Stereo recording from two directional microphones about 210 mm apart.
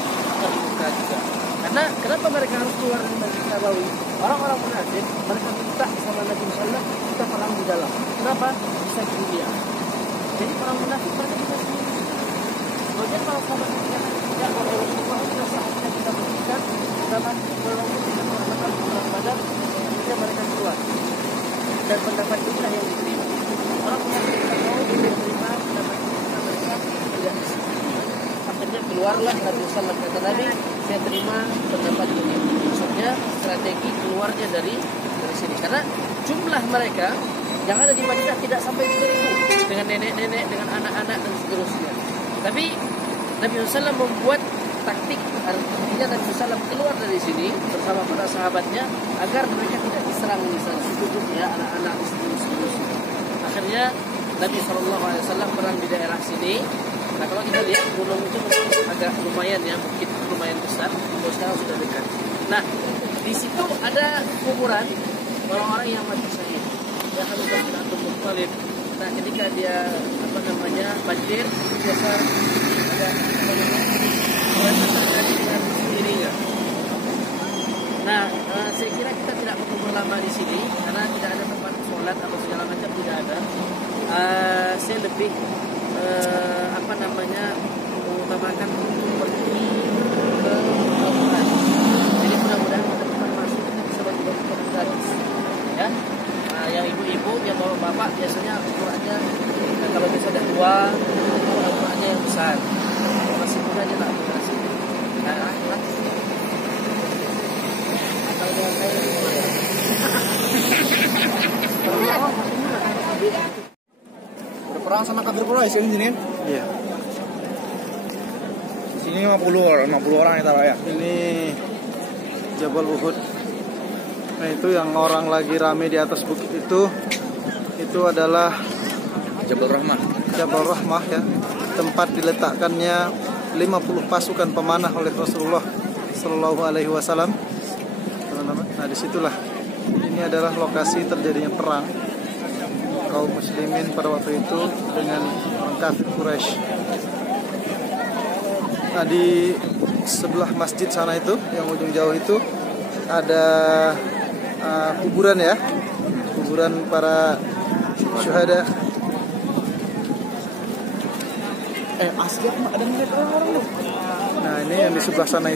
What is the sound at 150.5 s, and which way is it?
Speech, centre (ahead or behind).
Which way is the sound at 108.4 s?
50° right (ahead or behind).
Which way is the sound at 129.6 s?
50° right (ahead or behind).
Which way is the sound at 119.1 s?
55° right (ahead or behind).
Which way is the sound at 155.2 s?
5° left (ahead or behind).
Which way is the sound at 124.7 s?
5° right (ahead or behind).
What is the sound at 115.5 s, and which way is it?
Speech, 25° right (ahead or behind).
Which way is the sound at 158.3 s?
5° left (ahead or behind).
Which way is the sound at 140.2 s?
Centre (ahead or behind).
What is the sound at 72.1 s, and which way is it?
Vehicle, 55° right (ahead or behind).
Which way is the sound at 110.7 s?
40° right (ahead or behind).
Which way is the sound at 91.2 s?
25° right (ahead or behind).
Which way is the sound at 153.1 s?
Centre (ahead or behind).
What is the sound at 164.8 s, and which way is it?
Speech, 10° left (ahead or behind).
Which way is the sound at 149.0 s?
Centre (ahead or behind).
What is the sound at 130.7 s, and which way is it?
Speech, centre (ahead or behind).